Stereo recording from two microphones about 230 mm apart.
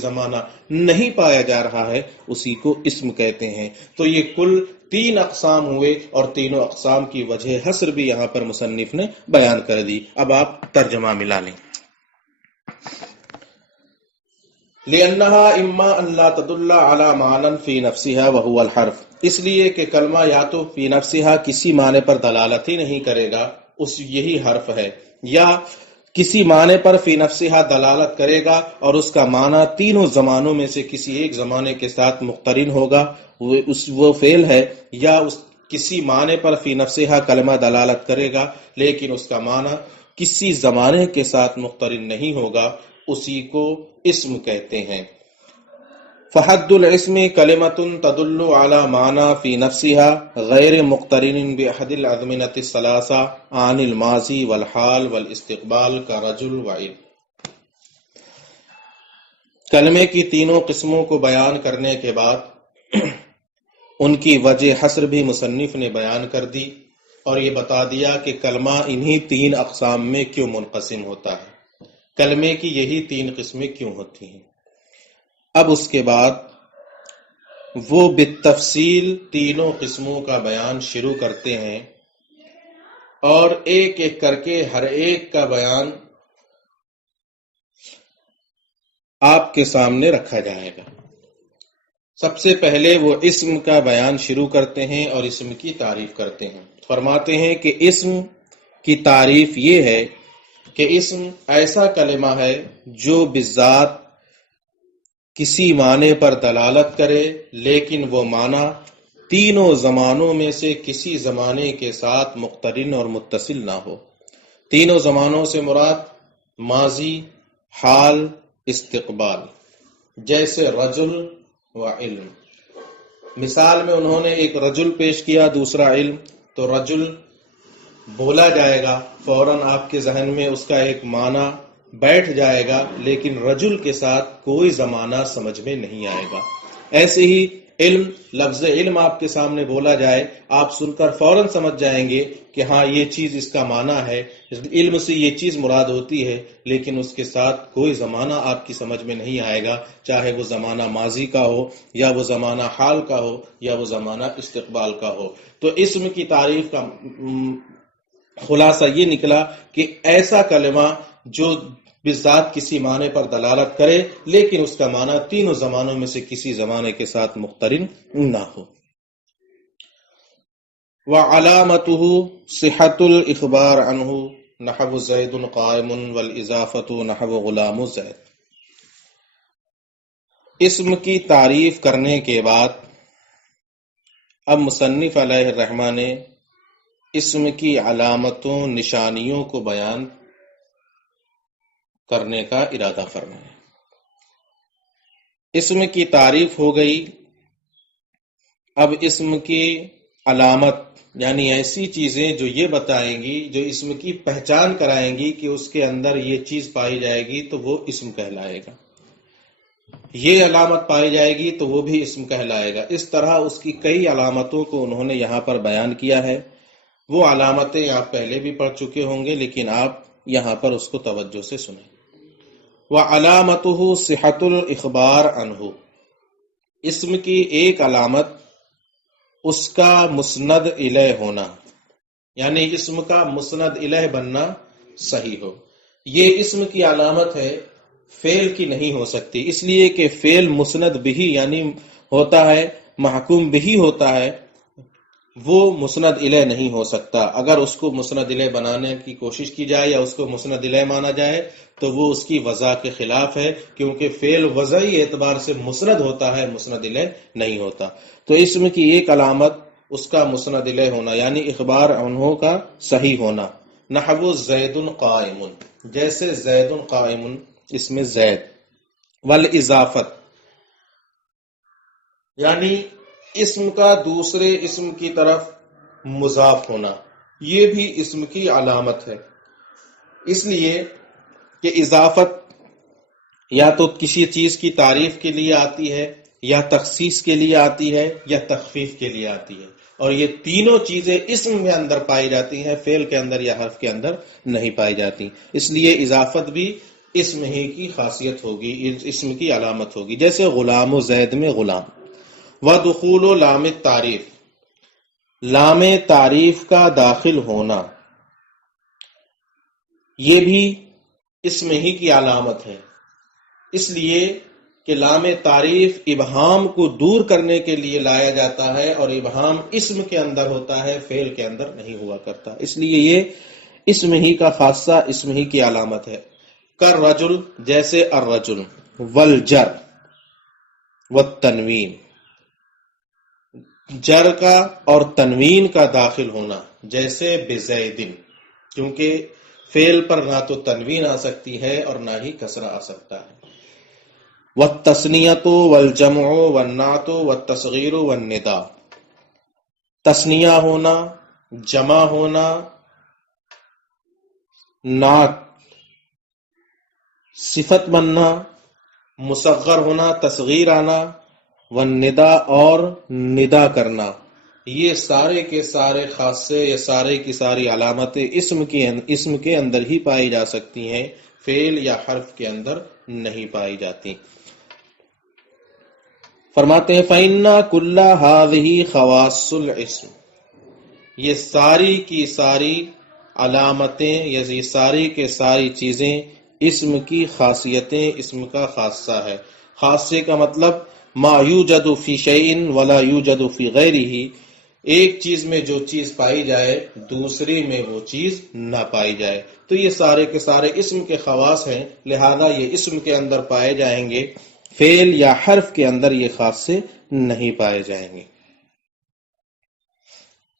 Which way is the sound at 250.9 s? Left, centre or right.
Right.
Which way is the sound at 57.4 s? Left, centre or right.
Right.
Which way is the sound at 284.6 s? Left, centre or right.
Right.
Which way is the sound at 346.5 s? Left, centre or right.
Right.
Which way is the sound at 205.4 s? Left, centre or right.
Right.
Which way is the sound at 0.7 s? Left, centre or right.
Right.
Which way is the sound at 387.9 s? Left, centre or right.
Right.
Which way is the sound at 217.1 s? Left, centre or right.
Right.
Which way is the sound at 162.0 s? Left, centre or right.
Right.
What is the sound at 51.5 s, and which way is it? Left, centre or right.
Speech, right.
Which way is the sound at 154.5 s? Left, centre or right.
Right.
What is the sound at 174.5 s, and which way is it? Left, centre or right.
Speech, right.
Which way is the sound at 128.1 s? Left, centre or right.
Right.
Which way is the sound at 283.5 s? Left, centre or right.
Centre.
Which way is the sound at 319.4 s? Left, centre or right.
Right.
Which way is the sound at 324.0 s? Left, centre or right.
Centre.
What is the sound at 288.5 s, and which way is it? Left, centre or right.
Speech, right.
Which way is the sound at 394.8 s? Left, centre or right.
Right.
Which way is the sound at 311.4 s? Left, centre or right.
Right.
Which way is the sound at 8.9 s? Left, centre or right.
Centre.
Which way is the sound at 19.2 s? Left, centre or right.
Right.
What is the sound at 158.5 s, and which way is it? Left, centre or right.
Speech, right.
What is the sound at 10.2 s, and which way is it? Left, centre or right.
A man's voice, right.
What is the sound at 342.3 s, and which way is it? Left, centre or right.
A man's voice, right.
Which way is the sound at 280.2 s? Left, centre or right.
Right.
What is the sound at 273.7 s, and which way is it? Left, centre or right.
Speech, right.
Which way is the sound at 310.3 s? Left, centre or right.
Centre.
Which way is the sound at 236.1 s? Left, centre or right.
Right.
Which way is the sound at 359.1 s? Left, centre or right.
Right.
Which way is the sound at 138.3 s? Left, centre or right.
Right.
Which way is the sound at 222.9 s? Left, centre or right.
Right.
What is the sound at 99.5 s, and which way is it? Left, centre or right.
Speech, right.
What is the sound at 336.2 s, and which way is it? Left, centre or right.
Speech, right.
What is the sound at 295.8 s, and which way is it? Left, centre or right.
Speech, right.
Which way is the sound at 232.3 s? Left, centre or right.
Right.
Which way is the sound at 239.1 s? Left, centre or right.
Right.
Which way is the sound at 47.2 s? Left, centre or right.
Right.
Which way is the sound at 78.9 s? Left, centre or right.
Right.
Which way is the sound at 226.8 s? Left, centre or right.
Right.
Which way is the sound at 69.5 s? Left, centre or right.
Centre.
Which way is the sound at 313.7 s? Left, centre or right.
Right.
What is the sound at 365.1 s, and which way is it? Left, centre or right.
Speech, right.